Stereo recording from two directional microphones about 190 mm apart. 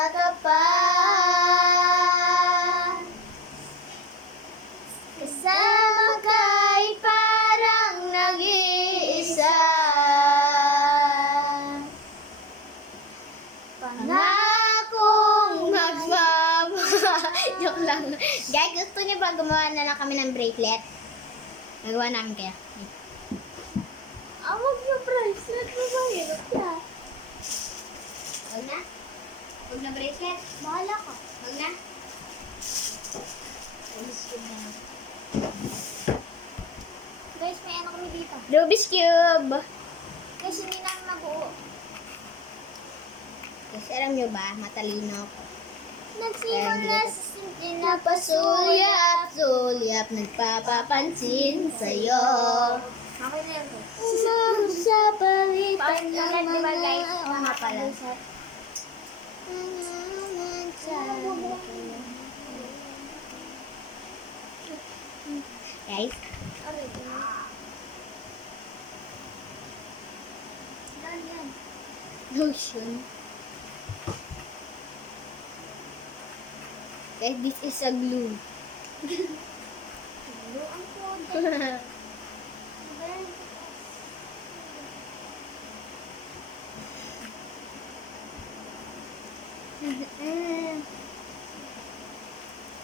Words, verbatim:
Kasama ka'y parang nag-iisa. Pangakong magmamahal. Joke lang. Guys, gusto niyo ba gumawa na lang kami ng bracelet? Nagawa namin kaya. Awag yung bracelet. Mahirap siya. Huwag na? Huwag na bracelet? Bahala ka. Huwag na? Rubik's Cube na lang. Guys, may ano kami dito. Rubik's Cube! Guys, hindi namin mabuo. Guys, alam nyo ba? Matalino ako. Nagsimang na pinapasulyap, sulyap, nagpapapansin sa'yo. Okay na yun, guys. Umahon sa palitan ng mga mga pala. Guys. Lotion. Guys, this is a glue. Glue ang poda. Mm-hmm.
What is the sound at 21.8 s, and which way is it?
A woman's voice, 10° left (ahead or behind).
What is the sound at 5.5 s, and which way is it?
Child singing, 20° right (ahead or behind).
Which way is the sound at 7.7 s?
15° left (ahead or behind).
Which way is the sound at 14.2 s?
10° left (ahead or behind).